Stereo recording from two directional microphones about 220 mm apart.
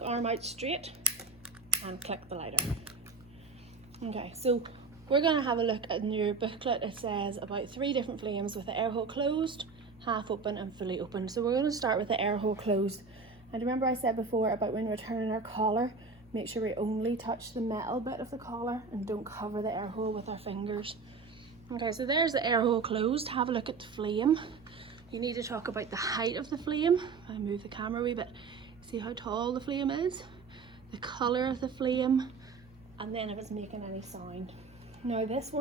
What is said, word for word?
arm out straight and click the lighter. Okay, so we're going to have a look at your booklet. It says about three different flames with the air hole closed, half open and fully open. So we're going to start with the air hole closed. And remember I said before about when we're turning our collar, make sure we only touch the metal bit of the collar and don't cover the air hole with our fingers. Okay, so there's the air hole closed. Have a look at the flame. You need to talk about the height of the flame. I move the camera a wee bit. See how tall the flame is, the colour of the flame, and then if it's making any sound. Now this one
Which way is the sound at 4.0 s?
30° right (ahead or behind).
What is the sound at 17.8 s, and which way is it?
A woman's voice, 15° right (ahead or behind).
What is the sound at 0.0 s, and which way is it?
A woman's voice, 30° right (ahead or behind).